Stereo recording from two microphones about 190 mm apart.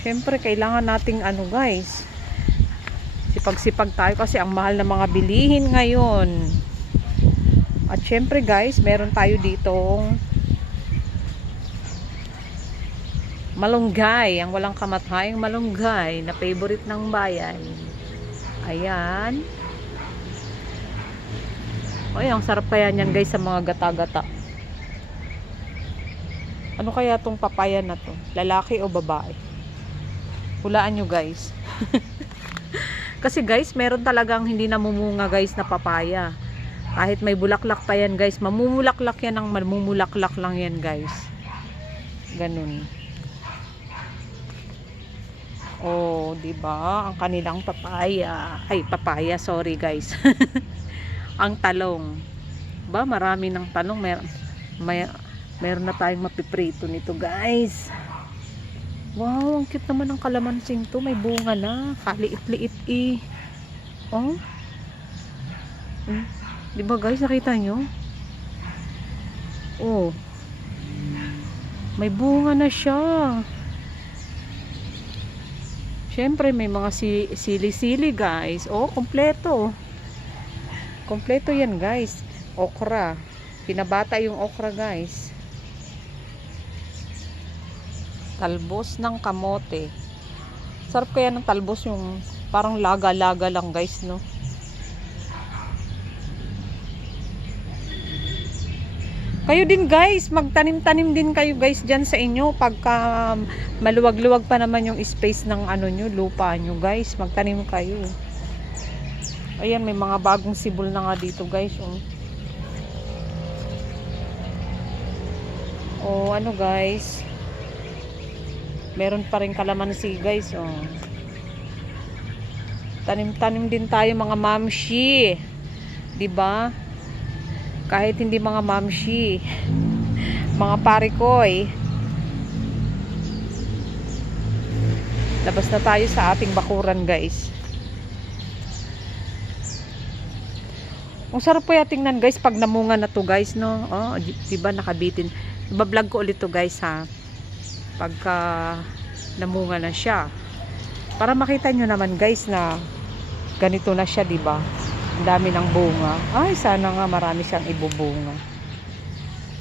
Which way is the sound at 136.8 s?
5° right (ahead or behind).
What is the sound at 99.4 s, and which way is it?
A woman's voice, centre (ahead or behind).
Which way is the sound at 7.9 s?
10° right (ahead or behind).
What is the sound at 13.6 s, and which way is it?
Speech, 10° right (ahead or behind).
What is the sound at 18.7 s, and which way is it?
Speech, 5° left (ahead or behind).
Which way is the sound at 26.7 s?
5° right (ahead or behind).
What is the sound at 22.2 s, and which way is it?
Speech, 5° right (ahead or behind).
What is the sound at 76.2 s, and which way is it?
Speech, centre (ahead or behind).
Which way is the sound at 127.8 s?
5° right (ahead or behind).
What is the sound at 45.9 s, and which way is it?
Speech, 5° right (ahead or behind).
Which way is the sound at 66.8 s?
5° left (ahead or behind).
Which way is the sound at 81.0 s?
5° right (ahead or behind).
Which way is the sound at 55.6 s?
15° left (ahead or behind).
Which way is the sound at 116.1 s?
10° right (ahead or behind).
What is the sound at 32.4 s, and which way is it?
Speech, 5° left (ahead or behind).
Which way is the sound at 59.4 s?
5° right (ahead or behind).